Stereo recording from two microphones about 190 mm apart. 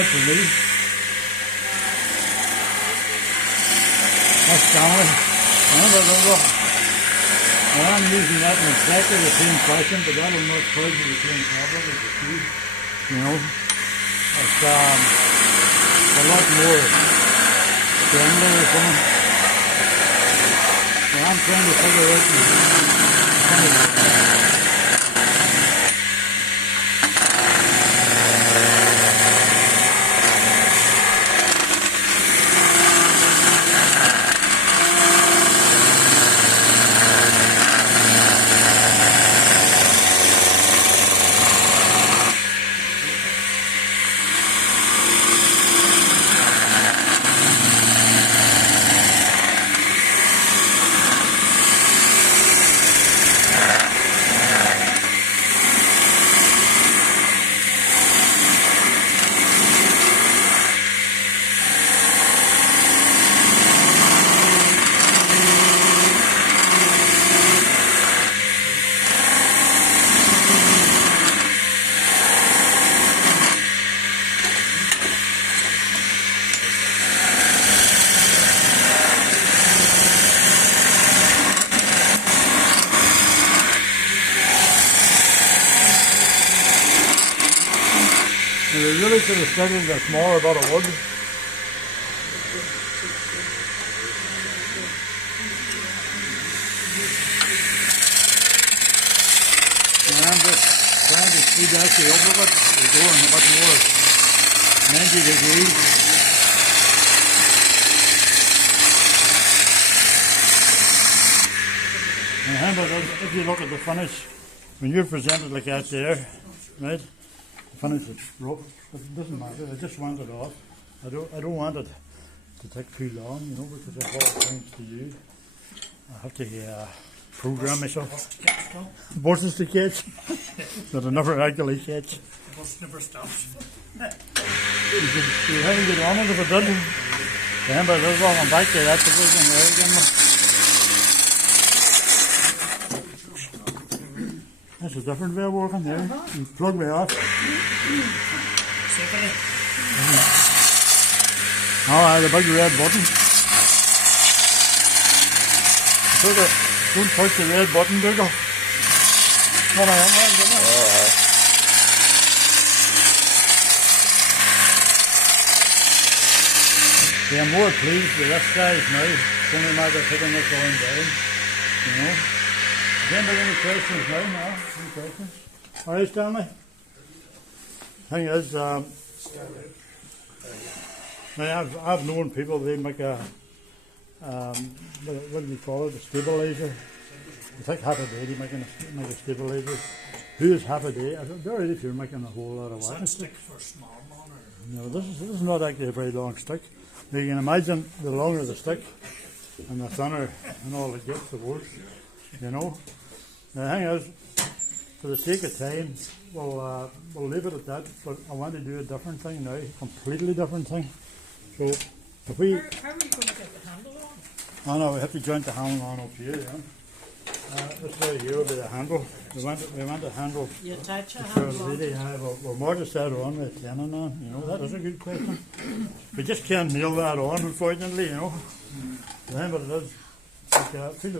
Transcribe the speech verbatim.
फुल्दै Astronomers, remember the rock. Now I'm using that in exactly the same fashion, but that will not cause you the same problem as the tube. You know, it's um, a lot more friendly or something. Well, I'm trying to figure out the We really should have studied this more about a wood. And I'm just trying to speed actually over it. We're going much more ninety degrees. And remember, if you look at the finish, when you're presented like that there, right? Finish it rough. It doesn't matter. I just want it off. I don't. I don't want it to take too long, you know, because I have a lot of things to do. I have to uh, program myself. Buses to catch that I never actually catch. The bus never stops. You could you have to get on it if it didn't. Remember, this one back there. That's the good one there again. That's a different way of working there. You plug me off. Oh, I had a big red button. So the, don't push the red button, Diggle. Not I am, right? Alright. Yeah, I'm more pleased with this size now. It's only a matter of taking this going down. You know? Is anybody any questions now? No? Any questions? Alright, Stanley? Thing is, um, I've, I've known people, they make a, um, what, what do you call it, a stabilizer. It's like half a day to make a, make a stabilizer. Who is half a day? I don't know if you're making a whole lot of work. Is that stick for small one? No, this is, this is not actually a very long stick. Now you can imagine the longer the stick and the thinner and all it gets, the worse, you know. The thing is, for the sake of time, we'll, uh, we'll leave it at that, but I want to do a different thing now, a completely different thing. So, if we... How, how are you going to get the handle on? Oh no, we have to joint the handle on up here, yeah. Uh, this right here will be the handle. We want, we want the handle... You attach a handle really high. We'll, we'll mortar set on with a tenon on, you know, that is a good question. We just can't nail that on, unfortunately, you know. The thing about it is, like, uh, feel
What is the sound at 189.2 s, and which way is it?
Speech, 15° right (ahead or behind).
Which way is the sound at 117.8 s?
15° left (ahead or behind).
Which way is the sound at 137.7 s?
5° left (ahead or behind).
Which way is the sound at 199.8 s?
5° left (ahead or behind).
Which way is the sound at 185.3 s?
25° left (ahead or behind).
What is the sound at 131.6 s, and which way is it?
Speech, 25° right (ahead or behind).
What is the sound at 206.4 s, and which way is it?
Speech, 5° right (ahead or behind).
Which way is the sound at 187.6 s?
20° left (ahead or behind).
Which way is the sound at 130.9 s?
Centre (ahead or behind).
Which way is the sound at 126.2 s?
Centre (ahead or behind).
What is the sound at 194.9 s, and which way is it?
Speech, 20° right (ahead or behind).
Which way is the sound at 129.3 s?
20° right (ahead or behind).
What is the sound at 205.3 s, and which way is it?
Speech, 15° right (ahead or behind).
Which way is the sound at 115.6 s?
5° right (ahead or behind).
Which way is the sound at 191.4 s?
10° right (ahead or behind).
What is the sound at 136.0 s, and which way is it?
Speech, 10° left (ahead or behind).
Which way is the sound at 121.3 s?
15° right (ahead or behind).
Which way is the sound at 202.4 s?
15° right (ahead or behind).